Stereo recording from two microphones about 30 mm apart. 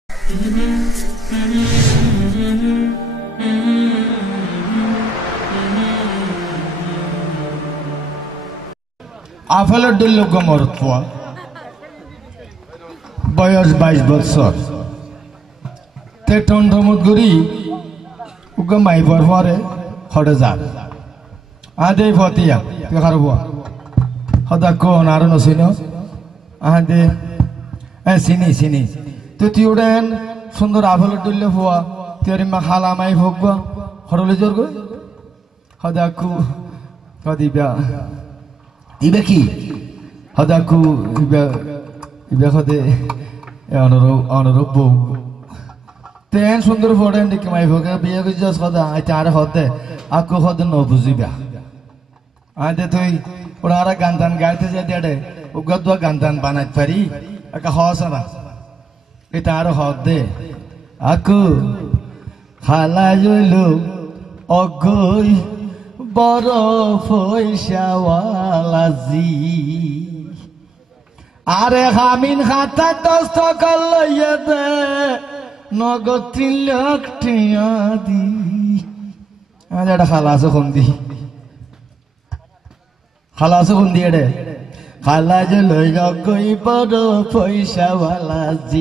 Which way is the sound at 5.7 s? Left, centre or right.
Centre.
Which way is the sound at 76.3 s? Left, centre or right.
Right.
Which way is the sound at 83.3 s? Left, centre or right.
Centre.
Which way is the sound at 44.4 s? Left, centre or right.
Centre.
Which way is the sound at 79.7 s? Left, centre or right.
Centre.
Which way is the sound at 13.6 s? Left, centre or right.
Right.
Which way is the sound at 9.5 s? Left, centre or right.
Right.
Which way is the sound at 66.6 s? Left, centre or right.
Centre.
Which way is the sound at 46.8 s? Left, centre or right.
Centre.